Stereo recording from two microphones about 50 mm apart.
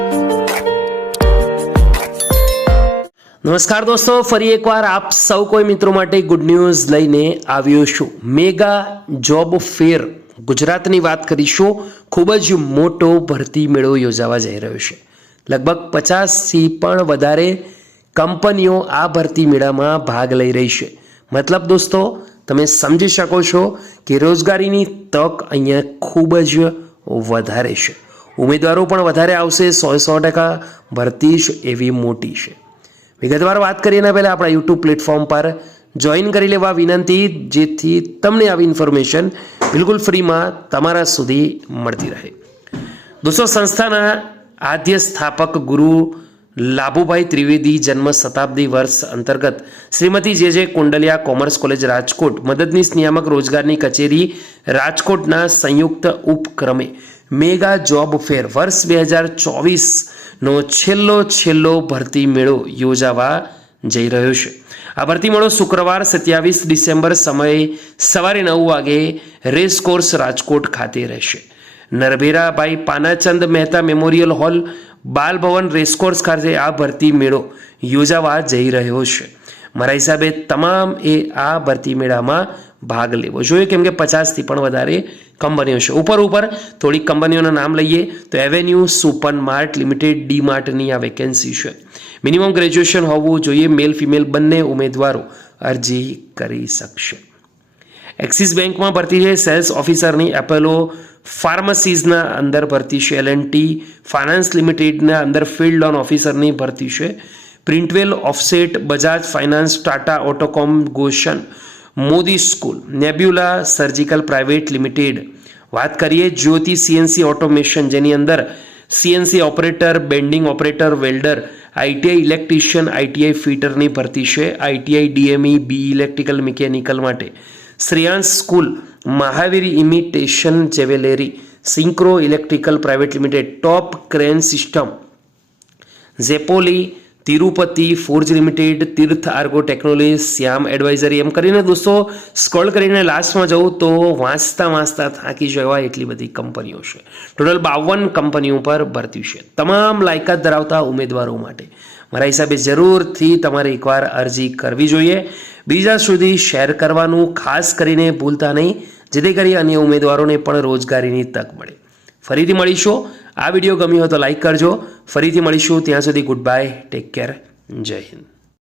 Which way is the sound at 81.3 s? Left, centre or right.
Right.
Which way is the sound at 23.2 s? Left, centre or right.
Right.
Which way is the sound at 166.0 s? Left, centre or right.
Right.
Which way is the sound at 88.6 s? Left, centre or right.
Right.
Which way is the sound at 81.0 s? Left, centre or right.
Right.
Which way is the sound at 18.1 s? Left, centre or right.
Right.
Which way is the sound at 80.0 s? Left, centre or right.
Right.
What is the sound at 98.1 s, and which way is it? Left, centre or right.
Speech, right.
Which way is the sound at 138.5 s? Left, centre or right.
Right.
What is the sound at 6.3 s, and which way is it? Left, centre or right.
A man's voice, right.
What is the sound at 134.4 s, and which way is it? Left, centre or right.
Speech, right.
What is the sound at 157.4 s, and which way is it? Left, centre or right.
Speech, right.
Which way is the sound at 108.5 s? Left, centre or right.
Right.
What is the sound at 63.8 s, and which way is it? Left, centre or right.
A man's voice, centre.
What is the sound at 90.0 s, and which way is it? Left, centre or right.
Speech, right.